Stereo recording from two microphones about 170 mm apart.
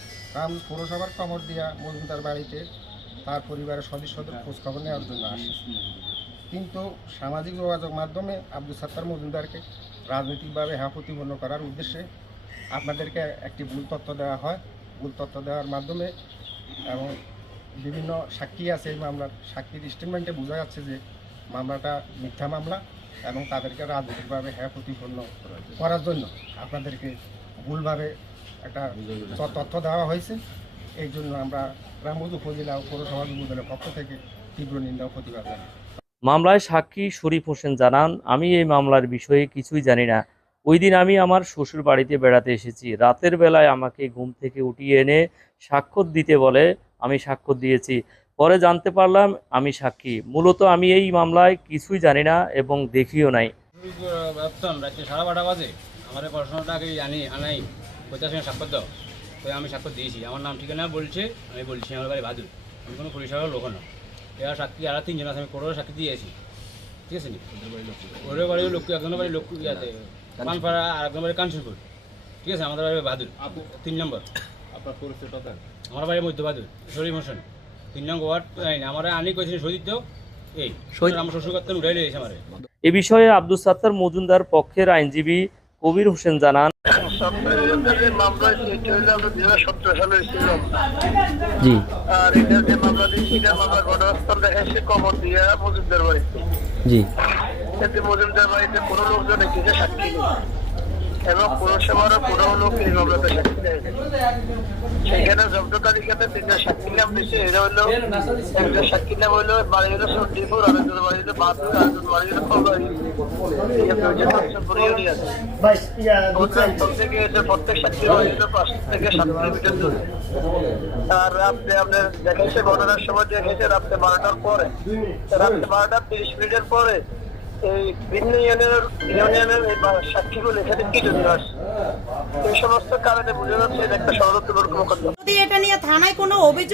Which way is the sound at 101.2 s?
40° left (ahead or behind).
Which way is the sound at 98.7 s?
35° left (ahead or behind).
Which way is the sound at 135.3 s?
45° right (ahead or behind).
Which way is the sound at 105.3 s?
35° left (ahead or behind).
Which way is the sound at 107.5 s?
30° left (ahead or behind).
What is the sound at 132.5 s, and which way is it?
A man's voice, 40° left (ahead or behind).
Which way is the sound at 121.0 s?
40° left (ahead or behind).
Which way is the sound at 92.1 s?
35° left (ahead or behind).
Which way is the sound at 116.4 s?
40° left (ahead or behind).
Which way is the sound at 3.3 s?
15° right (ahead or behind).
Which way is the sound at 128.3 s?
40° left (ahead or behind).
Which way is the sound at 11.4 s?
20° right (ahead or behind).